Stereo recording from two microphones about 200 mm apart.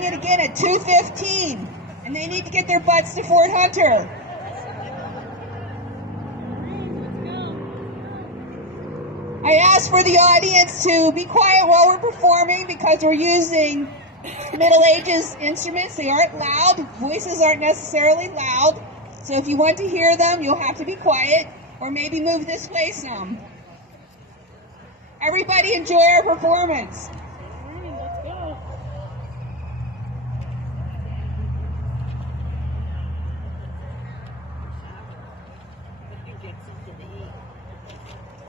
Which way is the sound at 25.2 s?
35° right (ahead or behind).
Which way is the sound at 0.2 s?
35° right (ahead or behind).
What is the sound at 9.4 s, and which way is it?
A woman's voice, 35° right (ahead or behind).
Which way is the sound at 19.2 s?
35° right (ahead or behind).